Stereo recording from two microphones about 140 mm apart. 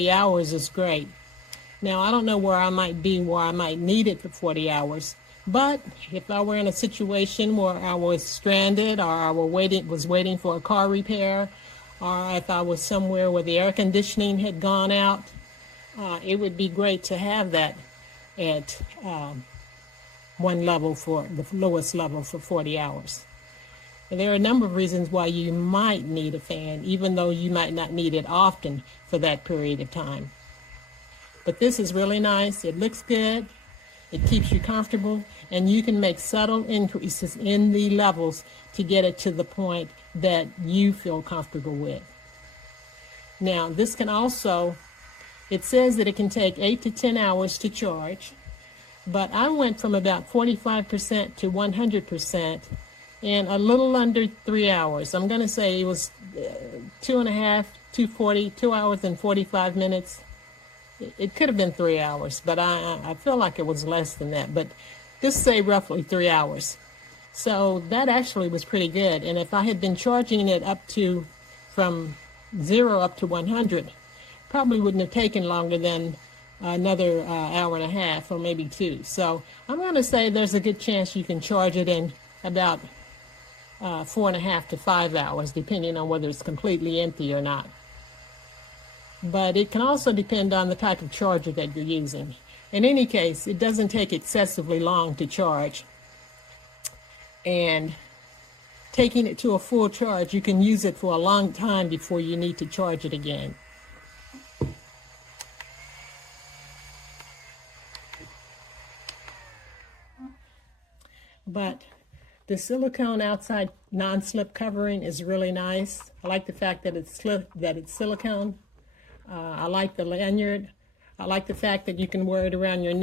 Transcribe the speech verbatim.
hours is great. Now, I don't know where I might be, where I might need it for forty hours. But if I were in a situation where I was stranded, or I were waiting, was waiting for a car repair, or if I was somewhere where the air conditioning had gone out, uh, it would be great to have that at um, one level, for the lowest level, for forty hours. And there are a number of reasons why you might need a fan, even though you might not need it often for that period of time. But this is really nice. It looks good. It keeps you comfortable, and you can make subtle increases in the levels to get it to the point that you feel comfortable with. Now, this can also, it says that it can take eight to ten hours to charge, but I went from about forty-five percent to one hundred percent in a little under three hours. I'm going to say it was two and a half, two forty, two hours and forty-five minutes. It could have been three hours, but I, I feel like it was less than that. But just say roughly three hours. So that actually was pretty good. And if I had been charging it up to, from zero up to one hundred, probably wouldn't have taken longer than another uh, hour and a half, or maybe two. So I'm going to say there's a good chance you can charge it in about uh, four and a half to five hours, depending on whether it's completely empty or not. But it can also depend on the type of charger that you're using. In any case, it doesn't take excessively long to charge. And taking it to a full charge, you can use it for a long time before you need to charge it again. But the silicone outside non-slip covering is really nice. I like the fact that it's slip, that it's silicone. Uh, I like the lanyard. I like the fact that you can wear it around your neck.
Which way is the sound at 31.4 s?
45° left (ahead or behind).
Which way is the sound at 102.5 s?
45° left (ahead or behind).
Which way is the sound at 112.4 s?
55° left (ahead or behind).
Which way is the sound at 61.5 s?
45° left (ahead or behind).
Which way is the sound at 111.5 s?
60° left (ahead or behind).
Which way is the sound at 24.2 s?
45° left (ahead or behind).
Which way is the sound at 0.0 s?
45° left (ahead or behind).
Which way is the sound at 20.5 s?
50° left (ahead or behind).